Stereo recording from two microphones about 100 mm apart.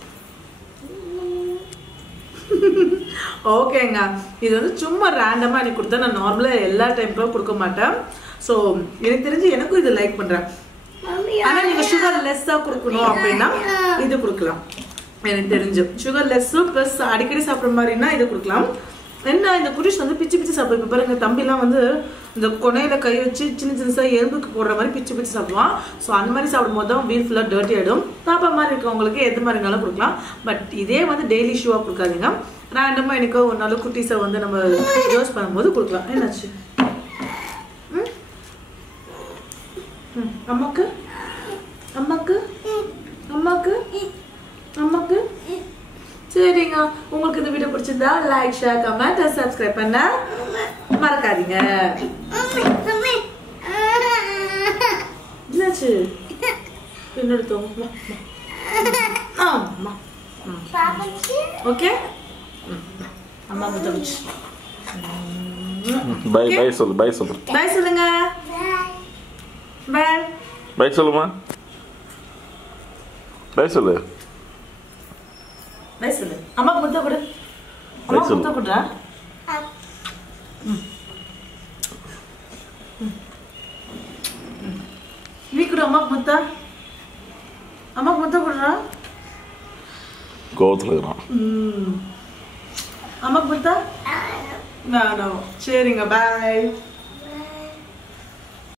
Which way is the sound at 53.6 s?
Centre (ahead or behind).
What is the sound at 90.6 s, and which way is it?
Speech, 5° right (ahead or behind).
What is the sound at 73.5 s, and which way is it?
Speech, centre (ahead or behind).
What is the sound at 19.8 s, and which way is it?
A woman's voice, 5° right (ahead or behind).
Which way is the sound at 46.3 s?
5° right (ahead or behind).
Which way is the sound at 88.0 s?
5° left (ahead or behind).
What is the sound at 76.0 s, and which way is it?
Speech, 5° left (ahead or behind).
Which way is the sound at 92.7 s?
5° left (ahead or behind).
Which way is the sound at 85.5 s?
5° left (ahead or behind).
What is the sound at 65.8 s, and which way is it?
Speech, 10° left (ahead or behind).